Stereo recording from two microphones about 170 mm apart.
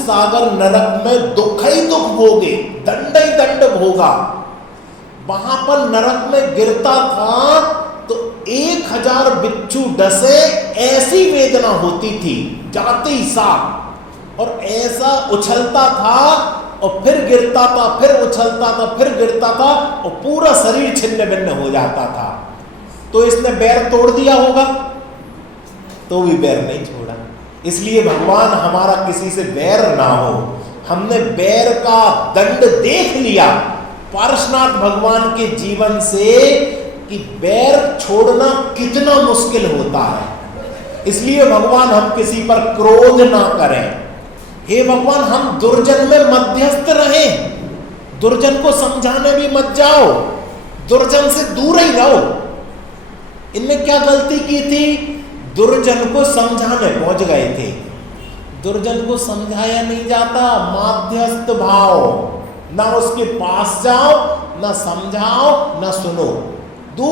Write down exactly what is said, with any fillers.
सागर नरक में दुख ही दुख भोगे, दंड ही दंड भोगा। वहां पर नरक में गिरता था तो एक हजार बिच्छू डसे, ऐसी वेदना होती थी जाते ही साथ, और ऐसा उछलता था और फिर गिरता था, फिर उछलता था, फिर गिरता था और पूरा शरीर छिन्न भिन्न हो जाता था। तो इसने बैर तोड़ दिया होगा, तो भी बैर नहीं छोड़ा। इसलिए भगवान हमारा किसी से बैर ना हो, हमने बैर का दंड देख लिया पार्श्वनाथ भगवान के जीवन से कि बैर छोड़ना कितना मुश्किल होता है। इसलिए भगवान हम किसी पर क्रोध ना करें। हे भगवान, हम दुर्जन में मध्यस्थ रहें, दुर्जन को समझाने भी मत जाओ, दुर्जन से दूर ही रहो। इनने क्या गलती की थी? दुर्जन को समझाने पहुंच गए थे। दुर्जन को समझाया नहीं जाता, मध्यस्थ भाव, ना उसके पास जाओ, ना समझाओ, ना सुनो।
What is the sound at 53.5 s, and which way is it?
Speech, 30° left (ahead or behind).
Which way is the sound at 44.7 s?
30° left (ahead or behind).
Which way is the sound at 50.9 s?
30° left (ahead or behind).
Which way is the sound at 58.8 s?
30° left (ahead or behind).